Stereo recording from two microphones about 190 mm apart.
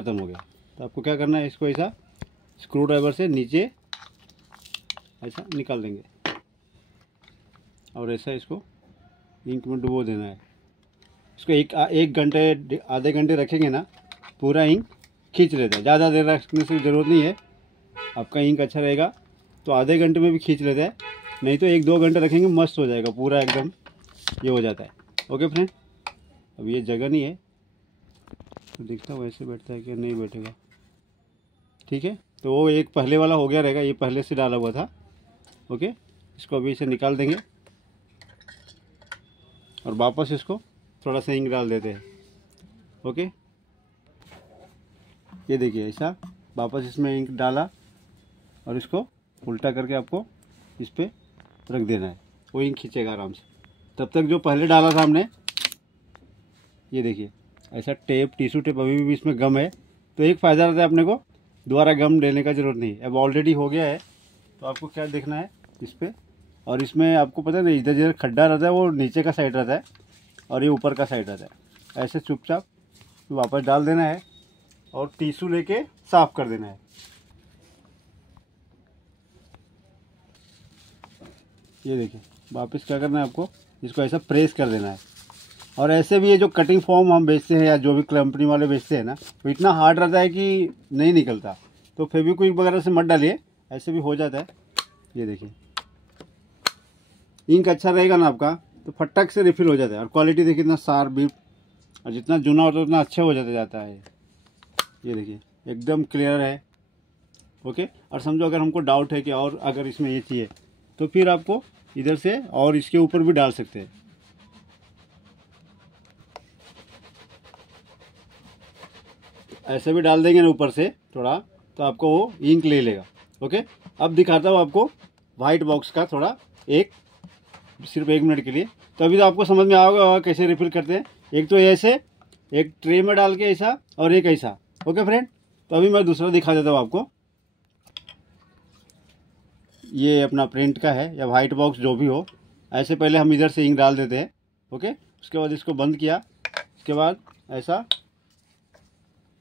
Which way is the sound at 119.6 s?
35° right (ahead or behind).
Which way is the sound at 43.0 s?
30° right (ahead or behind).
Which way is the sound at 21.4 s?
35° right (ahead or behind).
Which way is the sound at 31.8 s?
25° right (ahead or behind).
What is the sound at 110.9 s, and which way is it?
Speech, 30° right (ahead or behind).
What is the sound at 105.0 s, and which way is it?
Speech, 20° right (ahead or behind).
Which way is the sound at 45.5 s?
25° right (ahead or behind).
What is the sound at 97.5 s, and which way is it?
Speech, 20° right (ahead or behind).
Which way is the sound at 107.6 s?
25° right (ahead or behind).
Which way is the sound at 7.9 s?
30° right (ahead or behind).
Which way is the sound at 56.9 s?
25° right (ahead or behind).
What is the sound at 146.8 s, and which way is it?
Speech, 25° right (ahead or behind).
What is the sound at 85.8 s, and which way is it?
Speech, 25° right (ahead or behind).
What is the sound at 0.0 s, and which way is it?
Speech, 30° right (ahead or behind).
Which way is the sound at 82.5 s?
25° right (ahead or behind).